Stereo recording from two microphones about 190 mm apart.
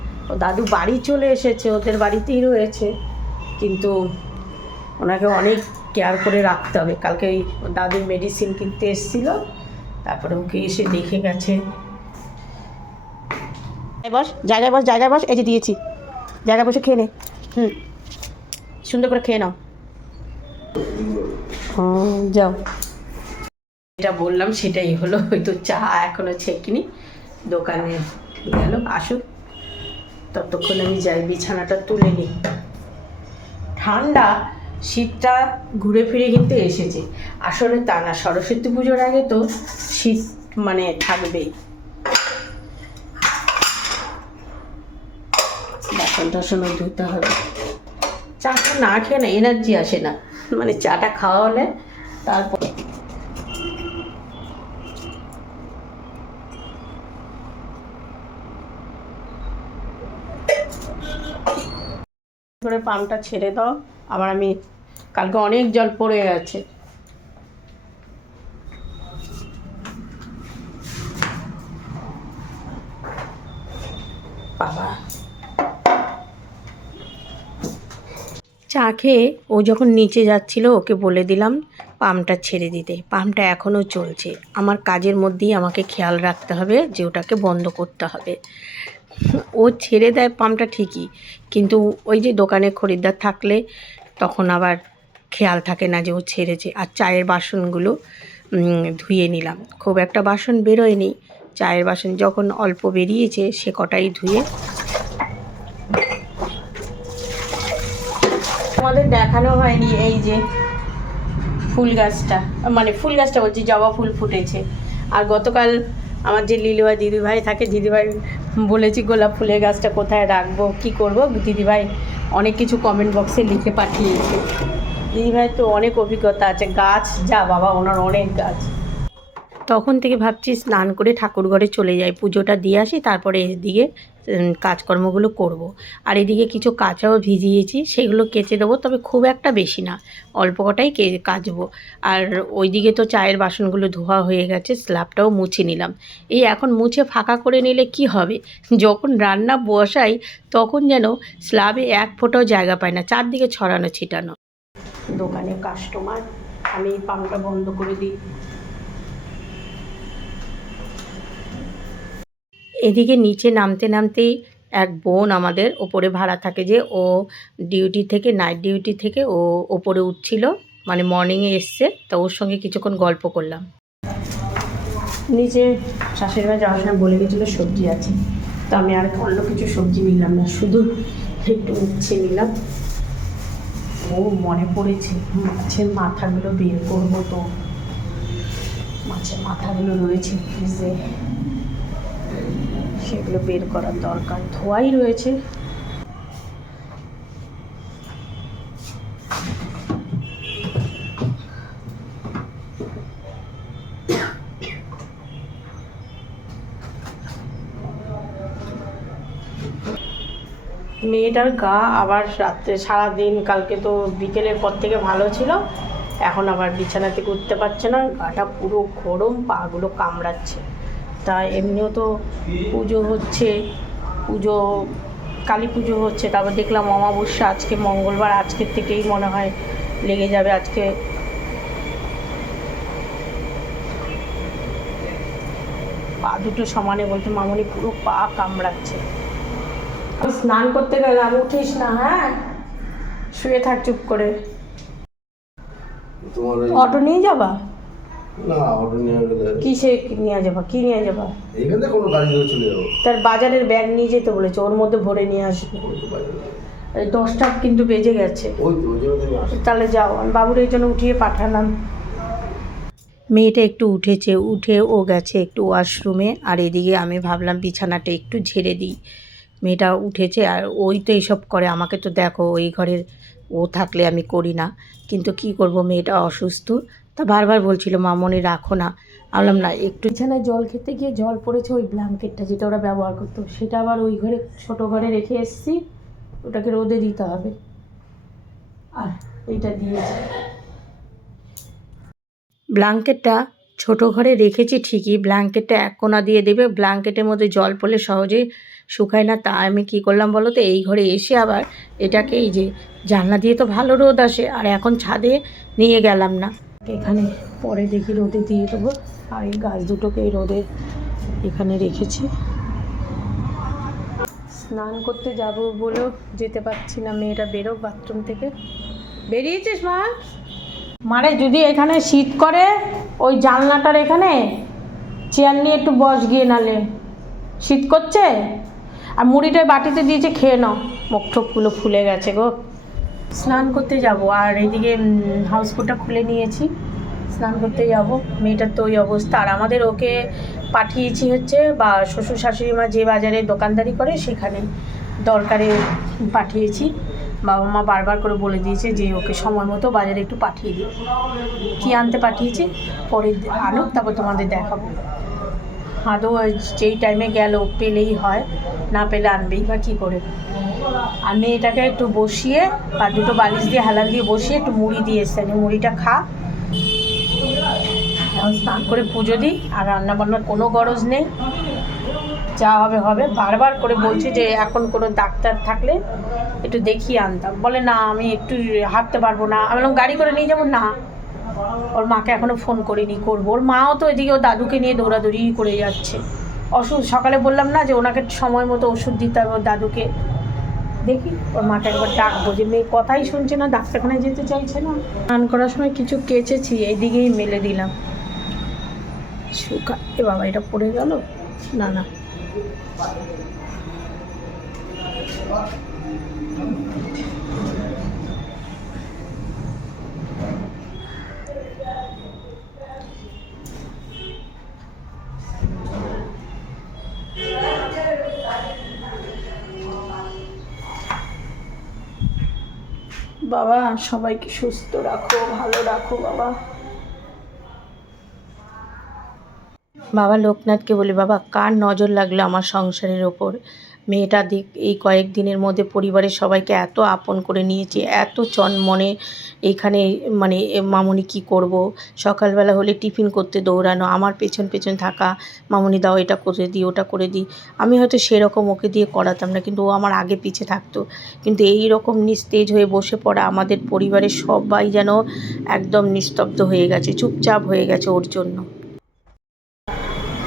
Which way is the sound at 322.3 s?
Centre (ahead or behind).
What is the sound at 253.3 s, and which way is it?
Speech, 15° left (ahead or behind).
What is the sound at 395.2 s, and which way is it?
A woman's voice, centre (ahead or behind).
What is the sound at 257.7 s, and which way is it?
A woman's voice, centre (ahead or behind).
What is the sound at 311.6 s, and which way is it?
A woman's voice, centre (ahead or behind).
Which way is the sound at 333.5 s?
5° right (ahead or behind).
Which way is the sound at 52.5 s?
Centre (ahead or behind).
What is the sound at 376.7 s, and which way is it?
A woman's voice, centre (ahead or behind).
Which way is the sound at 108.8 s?
15° right (ahead or behind).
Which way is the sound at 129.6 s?
10° right (ahead or behind).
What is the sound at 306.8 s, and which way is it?
A woman's voice, centre (ahead or behind).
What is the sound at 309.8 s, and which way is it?
A woman's voice, 15° left (ahead or behind).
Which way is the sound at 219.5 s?
5° right (ahead or behind).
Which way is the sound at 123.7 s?
30° left (ahead or behind).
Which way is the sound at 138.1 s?
10° right (ahead or behind).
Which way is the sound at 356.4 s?
Centre (ahead or behind).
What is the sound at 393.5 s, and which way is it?
A woman's voice, 10° right (ahead or behind).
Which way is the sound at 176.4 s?
5° right (ahead or behind).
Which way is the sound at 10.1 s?
Centre (ahead or behind).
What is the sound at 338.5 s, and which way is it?
A woman's voice, centre (ahead or behind).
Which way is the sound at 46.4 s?
15° left (ahead or behind).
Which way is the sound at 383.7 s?
Centre (ahead or behind).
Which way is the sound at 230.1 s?
Centre (ahead or behind).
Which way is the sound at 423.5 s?
Centre (ahead or behind).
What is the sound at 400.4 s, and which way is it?
Speech, 15° left (ahead or behind).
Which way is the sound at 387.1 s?
Centre (ahead or behind).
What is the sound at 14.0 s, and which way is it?
A woman's voice, centre (ahead or behind).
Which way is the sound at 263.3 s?
15° right (ahead or behind).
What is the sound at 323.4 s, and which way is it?
A woman's voice, 15° right (ahead or behind).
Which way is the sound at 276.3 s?
10° right (ahead or behind).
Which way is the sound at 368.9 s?
Centre (ahead or behind).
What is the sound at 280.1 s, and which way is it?
A woman's voice, 15° left (ahead or behind).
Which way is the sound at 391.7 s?
5° left (ahead or behind).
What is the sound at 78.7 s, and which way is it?
A woman's voice, 15° right (ahead or behind).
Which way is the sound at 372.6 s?
5° left (ahead or behind).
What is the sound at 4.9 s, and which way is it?
Speech, 10° left (ahead or behind).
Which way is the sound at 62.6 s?
Centre (ahead or behind).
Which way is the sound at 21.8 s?
20° left (ahead or behind).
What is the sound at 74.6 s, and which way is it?
Speech, centre (ahead or behind).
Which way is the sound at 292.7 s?
15° right (ahead or behind).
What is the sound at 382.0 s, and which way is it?
A woman's voice, 5° left (ahead or behind).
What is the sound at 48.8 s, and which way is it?
A woman's voice, centre (ahead or behind).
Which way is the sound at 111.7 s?
30° right (ahead or behind).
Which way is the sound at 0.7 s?
Centre (ahead or behind).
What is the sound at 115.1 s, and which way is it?
A woman's voice, 5° right (ahead or behind).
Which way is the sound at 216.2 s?
5° right (ahead or behind).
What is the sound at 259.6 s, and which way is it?
Speech, centre (ahead or behind).